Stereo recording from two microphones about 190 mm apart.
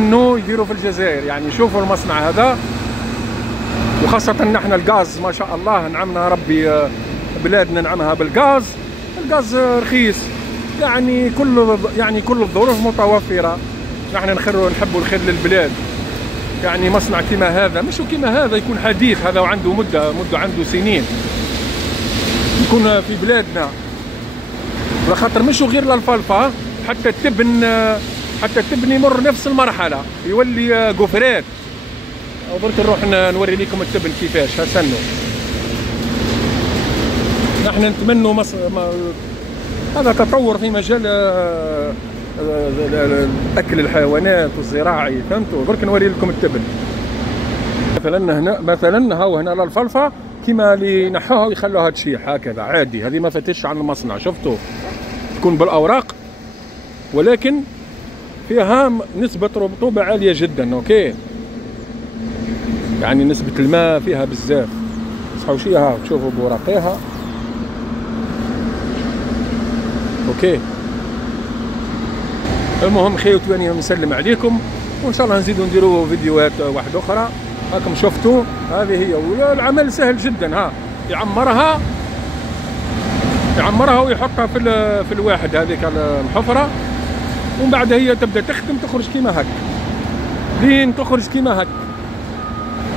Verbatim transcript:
انه يديروا في الجزائر. يعني شوفوا المصنع هذا، وخاصة نحن الغاز ما شاء الله نعمنا ربي بلادنا نعمها بالغاز، الغاز رخيص، يعني كل يعني كل الظروف متوفرة. نحن نخروا نحبوا الخير للبلاد، يعني مصنع كما هذا مش كما هذا يكون حديث هذا وعنده مدة مدة عنده سنين يكون في بلادنا، على خاطر مش غير للفلفة، حتى التبن حتى التبن يمر نفس المرحلة يولي قفرات. وبرك نروح نوري لكم التبن كيفاش. هسنوا نحن نتمنوا مصر هذا تطور في مجال اكل الحيوانات والزراعي، فهمتوا؟ برك نوري لكم التبن. مثلا هنا مثلا هاو هنا للفلفة كيما اللي نحوها ويخلوها تشيح هكذا عادي، هذه ما فتش عن المصنع، شفتوا؟ تكون بالاوراق ولكن فيها نسبة رطوبة عالية جدا، اوكي؟ يعني نسبة الماء فيها بزاف. صحوشيها تشوفوا بوراقيها، اوكي؟ المهم خيوت واني نسلم عليكم، وان شاء الله نزيدوا نديروا فيديوهات واحدة أخرى. هاكم شفتوا هذه هي، والعمل سهل جدا. ها يعمرها يعمرها ويحطها في في الواحد هذيك الحفرة، ومن بعد هي تبدا تخدم تخرج كيما هك، لين تخرج كيما هك.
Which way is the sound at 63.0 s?
10° right (ahead or behind).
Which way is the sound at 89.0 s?
20° left (ahead or behind).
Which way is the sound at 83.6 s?
5° left (ahead or behind).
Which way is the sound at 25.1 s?
20° left (ahead or behind).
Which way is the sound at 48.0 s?
10° right (ahead or behind).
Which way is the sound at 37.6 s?
30° left (ahead or behind).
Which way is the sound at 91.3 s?
25° left (ahead or behind).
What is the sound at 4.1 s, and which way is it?
Speech, centre (ahead or behind).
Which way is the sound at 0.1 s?
5° left (ahead or behind).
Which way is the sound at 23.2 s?
15° left (ahead or behind).